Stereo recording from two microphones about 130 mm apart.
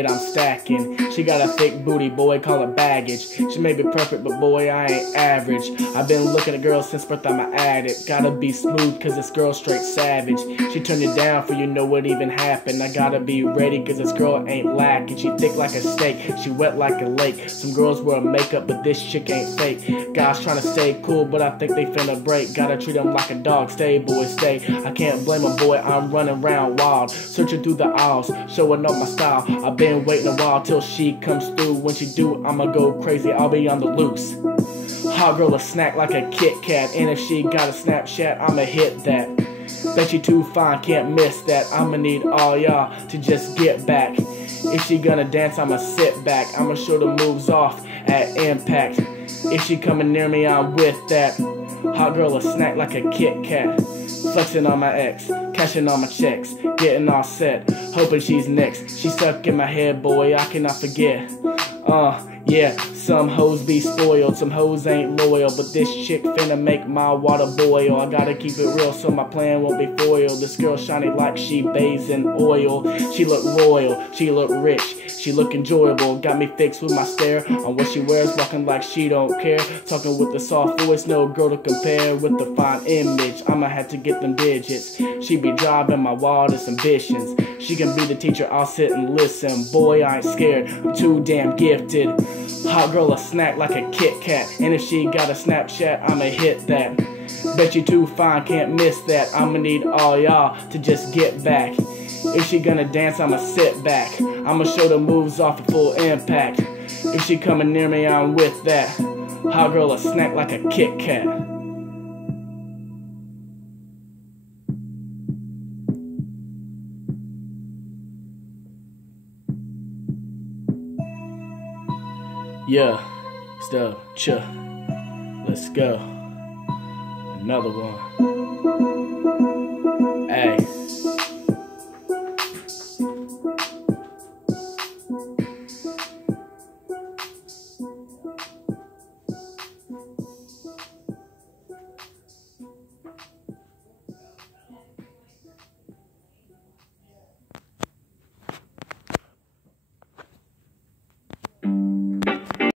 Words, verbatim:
I'm stacking. She got a thick booty, boy, call it baggage. She may be perfect, but boy, I ain't average. I've been looking at girls since birth, I'm an addict. Gotta be smooth, cause this girl straight savage. She turned it down for you know what even happened. I gotta be ready, cause this girl ain't lacking. She thick like a steak, she wet like a lake. Some girls wear makeup, but this chick ain't fake. Guys trying to stay cool, but I think they finna break. Gotta treat them like a dog, stay boy, stay. I can't blame them, boy, I'm running around wild, searching through the aisles, showing off my style. I've been waiting a while till she comes through. When she do, I'ma go crazy, I'll be on the loose. Hot girl a snack like a Kit Kat, and if she got a Snapchat, I'ma hit that. Bet she too fine, can't miss that. I'ma need all y'all to just get back. If she gonna dance, I'ma sit back. I'ma show the moves off at impact. If she coming near me, I'm with that. Hot girl a snack like a Kit Kat. Flexing on my ex, cashing on my checks, getting all set, hoping she's next. She stuck in my head, boy, I cannot forget. Uh, yeah, some hoes be spoiled, some hoes ain't loyal, but this chick finna make my water boil. I gotta keep it real so my plan won't be foiled. This girl shining like she bathes in oil. She look royal, she look rich, she look enjoyable. Got me fixed with my stare on what she wears, walking like she don't care. Talking with the soft voice, no girl to compare with the fine image. I'ma have to get them digits. She be driving my wildest ambitions. She can be the teacher, I'll sit and listen. Boy, I ain't scared, I'm too damn gifted. Hot girl a snack like a Kit Kat, and if she got a Snapchat, I'ma hit that. Bet you too fine, can't miss that. I'ma need all y'all to just get back. If she gonna dance, I'ma sit back. I'ma show the moves off at full impact. If she coming near me, I'm with that. Hot girl a snack like a Kit Kat. Yeah, stuff, ch. Let's go. Another one. Hey.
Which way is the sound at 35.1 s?
60° left (ahead or behind).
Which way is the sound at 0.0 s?
45° left (ahead or behind).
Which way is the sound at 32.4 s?
60° left (ahead or behind).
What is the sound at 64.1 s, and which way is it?
Speech, 60° left (ahead or behind).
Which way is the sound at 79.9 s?
55° left (ahead or behind).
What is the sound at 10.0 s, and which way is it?
Speech, 70° left (ahead or behind).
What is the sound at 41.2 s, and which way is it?
Music, 75° left (ahead or behind).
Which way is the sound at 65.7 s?
60° left (ahead or behind).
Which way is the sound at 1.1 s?
60° left (ahead or behind).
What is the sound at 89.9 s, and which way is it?
Music, 65° left (ahead or behind).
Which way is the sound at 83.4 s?
65° left (ahead or behind).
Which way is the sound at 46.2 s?
75° left (ahead or behind).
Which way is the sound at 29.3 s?
60° left (ahead or behind).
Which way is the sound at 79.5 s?
65° left (ahead or behind).